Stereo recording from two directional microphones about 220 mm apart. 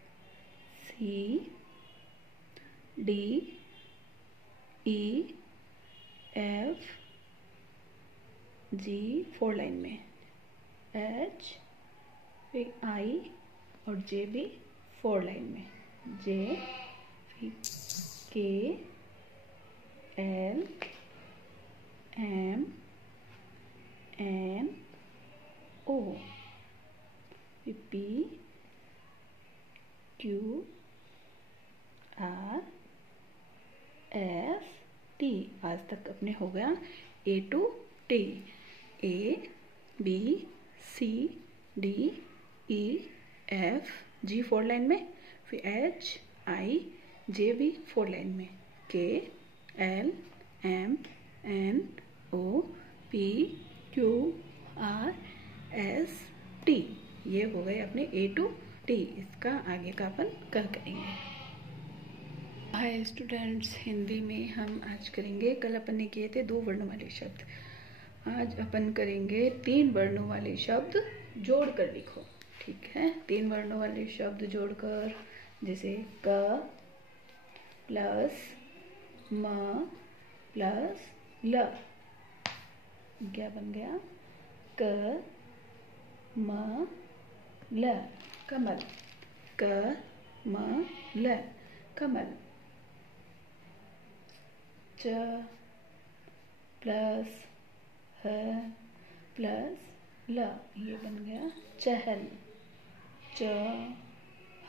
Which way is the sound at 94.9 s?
35° right (ahead or behind).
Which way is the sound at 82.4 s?
Centre (ahead or behind).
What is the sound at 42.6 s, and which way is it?
A woman's voice, 45° right (ahead or behind).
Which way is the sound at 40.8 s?
45° right (ahead or behind).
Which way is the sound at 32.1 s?
30° right (ahead or behind).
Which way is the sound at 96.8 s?
35° right (ahead or behind).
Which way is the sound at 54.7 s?
35° right (ahead or behind).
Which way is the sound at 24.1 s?
35° right (ahead or behind).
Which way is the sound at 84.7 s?
30° right (ahead or behind).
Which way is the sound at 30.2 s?
30° right (ahead or behind).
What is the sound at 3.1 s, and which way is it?
Speech, 35° right (ahead or behind).